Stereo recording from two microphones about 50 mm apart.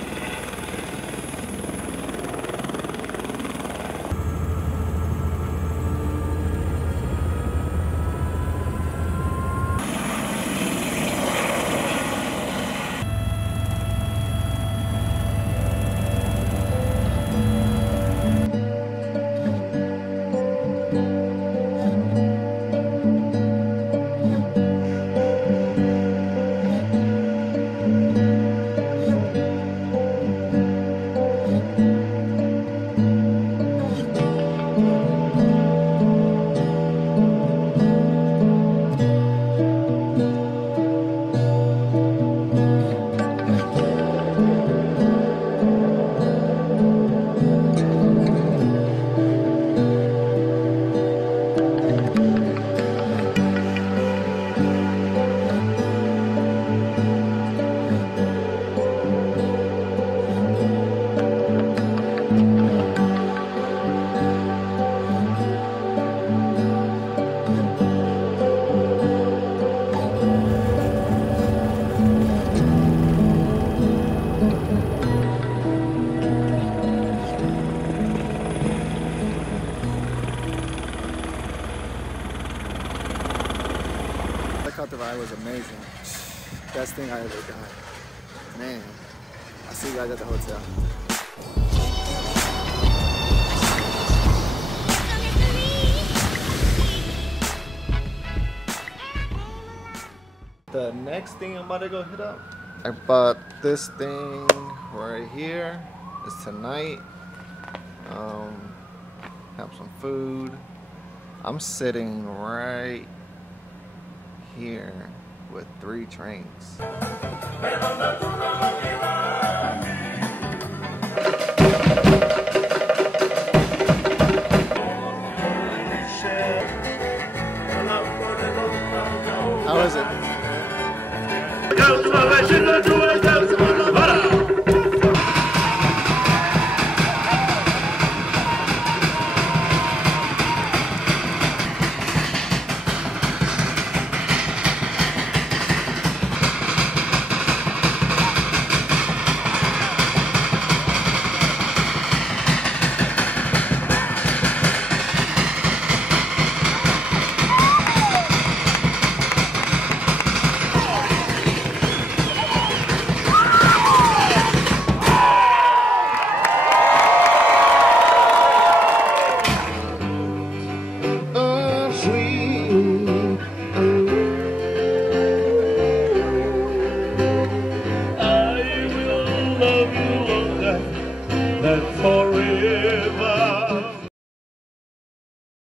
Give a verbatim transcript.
The ride was amazing. Best thing I ever got. Man, I'll see you guys at the hotel. The next thing I'm about to go hit up, I bought this thing right here. It's tonight. Um, have some food. I'm sitting right here with three trains. How is it? Forever.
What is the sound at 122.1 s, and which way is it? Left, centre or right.
Music, centre.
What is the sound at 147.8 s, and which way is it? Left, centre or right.
Vehicle, right.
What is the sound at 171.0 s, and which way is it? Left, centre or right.
Music, right.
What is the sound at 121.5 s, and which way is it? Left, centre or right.
Music, centre.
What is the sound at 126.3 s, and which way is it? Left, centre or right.
Music, left.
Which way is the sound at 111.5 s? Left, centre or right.
Centre.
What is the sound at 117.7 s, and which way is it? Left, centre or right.
Music, left.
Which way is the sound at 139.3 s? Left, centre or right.
Centre.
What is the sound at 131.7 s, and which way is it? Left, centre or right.
Music, centre.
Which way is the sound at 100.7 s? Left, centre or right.
Centre.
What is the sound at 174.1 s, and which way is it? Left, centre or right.
Music, right.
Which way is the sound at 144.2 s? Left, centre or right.
Centre.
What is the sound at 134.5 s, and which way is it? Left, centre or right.
Music, centre.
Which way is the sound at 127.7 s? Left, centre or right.
Left.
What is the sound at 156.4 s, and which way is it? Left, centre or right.
Music, centre.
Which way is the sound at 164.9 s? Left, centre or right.
Centre.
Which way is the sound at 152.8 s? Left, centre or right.
Left.